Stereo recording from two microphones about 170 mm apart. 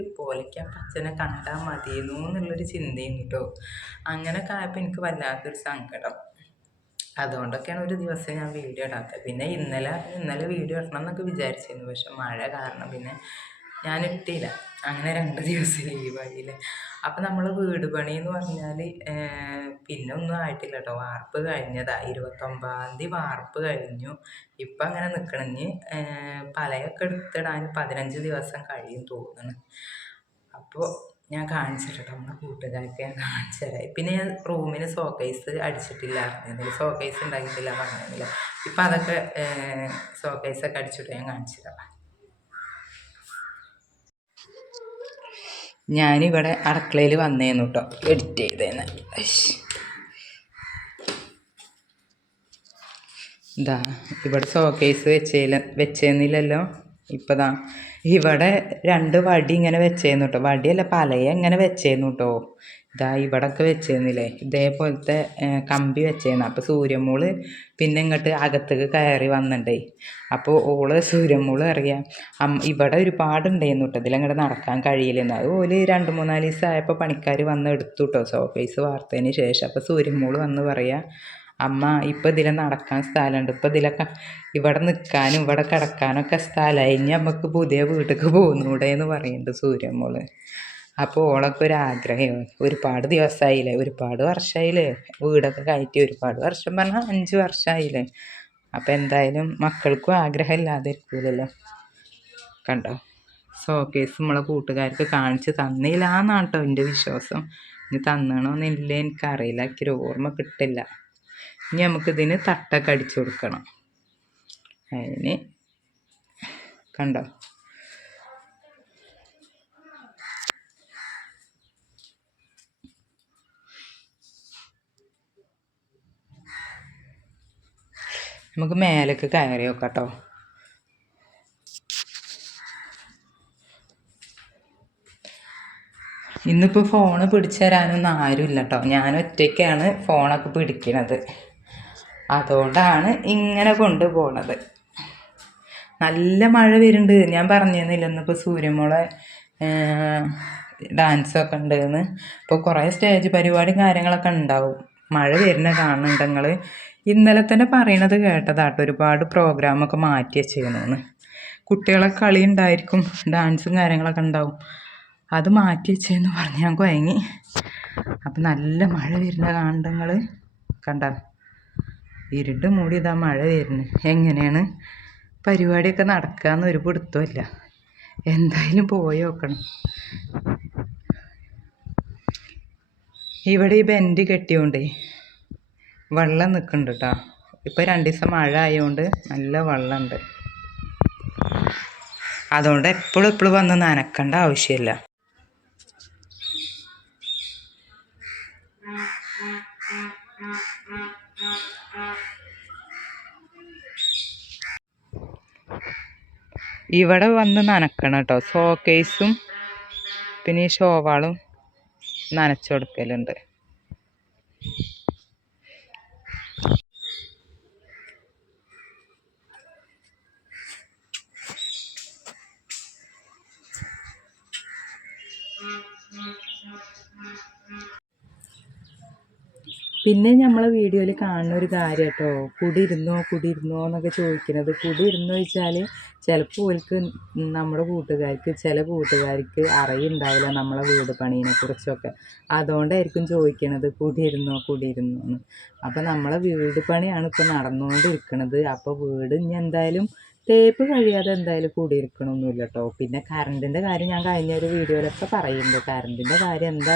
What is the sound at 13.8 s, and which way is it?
Speech, 5° right (ahead or behind).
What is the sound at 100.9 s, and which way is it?
Speech, 25° right (ahead or behind).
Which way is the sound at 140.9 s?
5° right (ahead or behind).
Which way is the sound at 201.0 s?
15° left (ahead or behind).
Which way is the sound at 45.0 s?
Centre (ahead or behind).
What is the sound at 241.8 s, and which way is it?
Speech, 20° left (ahead or behind).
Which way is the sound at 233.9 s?
20° left (ahead or behind).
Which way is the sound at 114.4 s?
Centre (ahead or behind).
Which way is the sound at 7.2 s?
5° right (ahead or behind).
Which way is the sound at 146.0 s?
15° right (ahead or behind).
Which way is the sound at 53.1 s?
Centre (ahead or behind).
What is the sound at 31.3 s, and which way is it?
Speech, 5° right (ahead or behind).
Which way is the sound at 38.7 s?
5° right (ahead or behind).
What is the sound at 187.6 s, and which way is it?
Speech, 15° right (ahead or behind).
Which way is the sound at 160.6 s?
Centre (ahead or behind).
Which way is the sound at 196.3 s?
65° right (ahead or behind).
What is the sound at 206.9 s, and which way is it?
Speech, 5° right (ahead or behind).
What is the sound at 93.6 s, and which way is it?
Speech, 5° right (ahead or behind).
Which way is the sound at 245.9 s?
20° left (ahead or behind).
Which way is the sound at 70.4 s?
10° right (ahead or behind).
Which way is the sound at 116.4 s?
10° right (ahead or behind).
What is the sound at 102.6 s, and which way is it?
Speech, 10° right (ahead or behind).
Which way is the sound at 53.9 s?
5° right (ahead or behind).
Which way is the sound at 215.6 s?
10° right (ahead or behind).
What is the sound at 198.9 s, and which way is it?
Frog, 25° right (ahead or behind).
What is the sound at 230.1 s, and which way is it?
A woman's voice, 15° left (ahead or behind).